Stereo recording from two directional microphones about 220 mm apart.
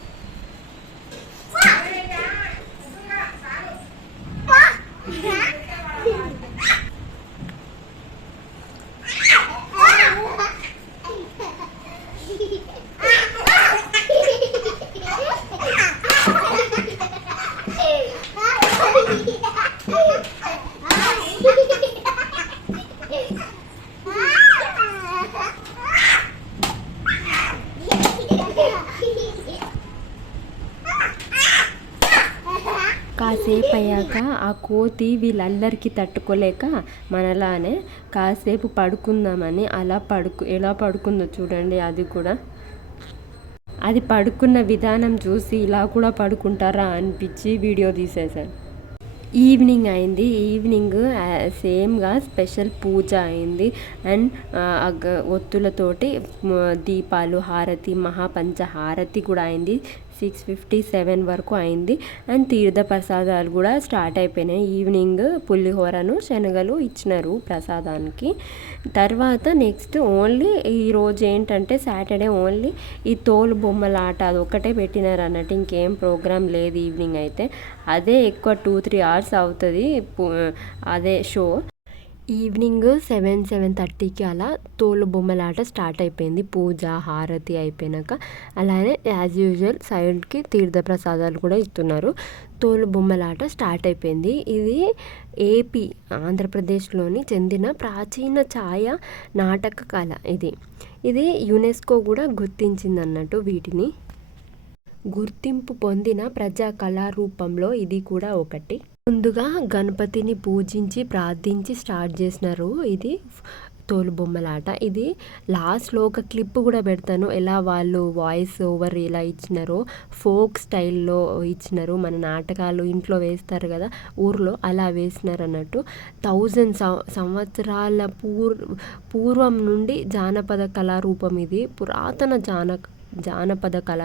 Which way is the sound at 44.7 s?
45° right (ahead or behind).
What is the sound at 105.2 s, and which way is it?
A woman's voice, 35° right (ahead or behind).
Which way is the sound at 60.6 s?
45° right (ahead or behind).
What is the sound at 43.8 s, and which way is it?
A woman's voice, 35° right (ahead or behind).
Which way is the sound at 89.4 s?
50° right (ahead or behind).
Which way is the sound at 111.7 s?
40° right (ahead or behind).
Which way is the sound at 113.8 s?
45° right (ahead or behind).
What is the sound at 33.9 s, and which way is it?
A woman's voice, 40° right (ahead or behind).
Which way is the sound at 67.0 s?
40° right (ahead or behind).